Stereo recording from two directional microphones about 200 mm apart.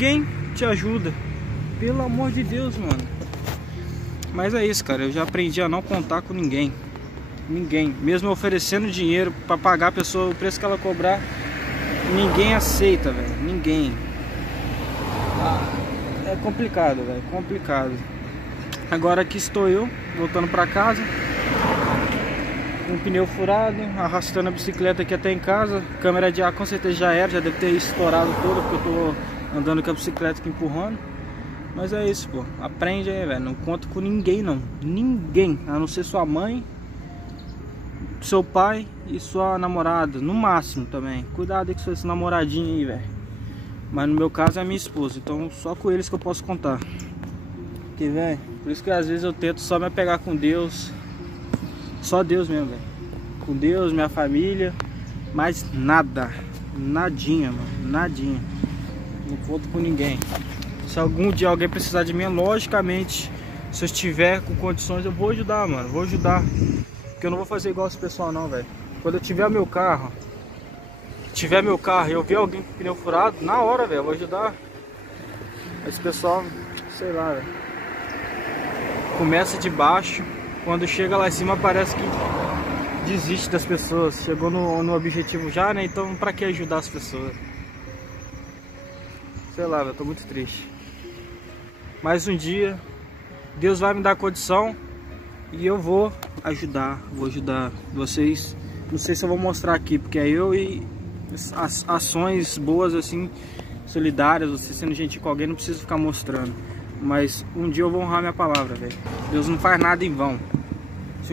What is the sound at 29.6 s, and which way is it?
Speech, centre (ahead or behind).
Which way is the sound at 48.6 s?
5° left (ahead or behind).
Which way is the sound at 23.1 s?
Centre (ahead or behind).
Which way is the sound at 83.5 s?
10° right (ahead or behind).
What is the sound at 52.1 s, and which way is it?
Speech, 5° right (ahead or behind).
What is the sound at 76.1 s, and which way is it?
Speech, 10° right (ahead or behind).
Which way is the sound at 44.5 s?
5° right (ahead or behind).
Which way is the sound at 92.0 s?
5° right (ahead or behind).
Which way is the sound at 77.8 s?
50° left (ahead or behind).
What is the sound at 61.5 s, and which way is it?
Speech, 10° right (ahead or behind).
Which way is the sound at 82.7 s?
40° right (ahead or behind).